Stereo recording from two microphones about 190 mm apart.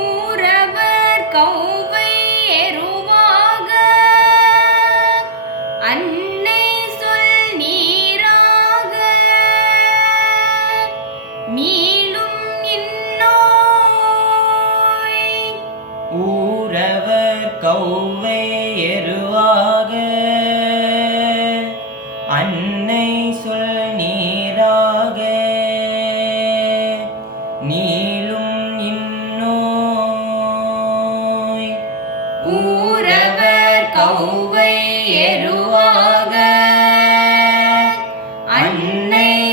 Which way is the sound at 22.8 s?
45° right (ahead or behind).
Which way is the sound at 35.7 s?
50° right (ahead or behind).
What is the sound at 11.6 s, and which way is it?
Music, 60° right (ahead or behind).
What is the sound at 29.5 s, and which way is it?
Music, 50° right (ahead or behind).